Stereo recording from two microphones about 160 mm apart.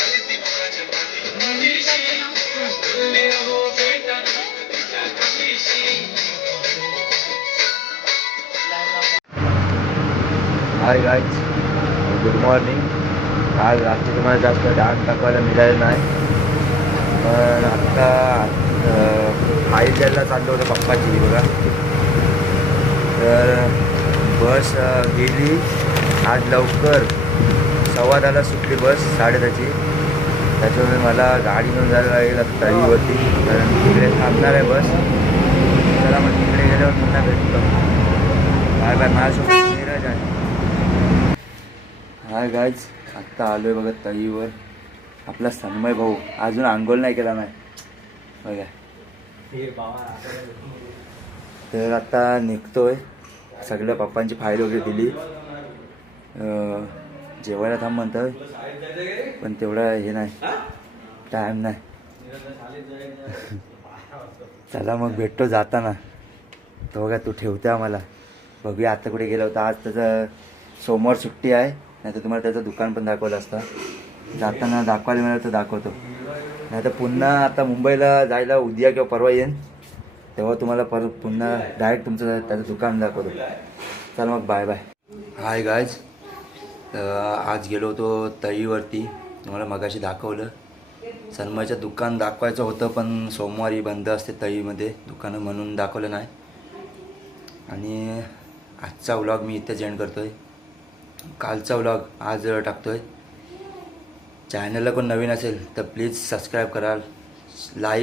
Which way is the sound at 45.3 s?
15° right (ahead or behind).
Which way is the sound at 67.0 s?
20° right (ahead or behind).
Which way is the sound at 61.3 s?
20° right (ahead or behind).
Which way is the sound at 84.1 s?
15° right (ahead or behind).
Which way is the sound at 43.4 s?
20° right (ahead or behind).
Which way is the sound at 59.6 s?
15° right (ahead or behind).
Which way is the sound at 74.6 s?
10° right (ahead or behind).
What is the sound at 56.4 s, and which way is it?
A man's voice, 15° right (ahead or behind).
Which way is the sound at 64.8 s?
15° right (ahead or behind).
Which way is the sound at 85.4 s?
Centre (ahead or behind).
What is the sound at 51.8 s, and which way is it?
A man's voice, 20° right (ahead or behind).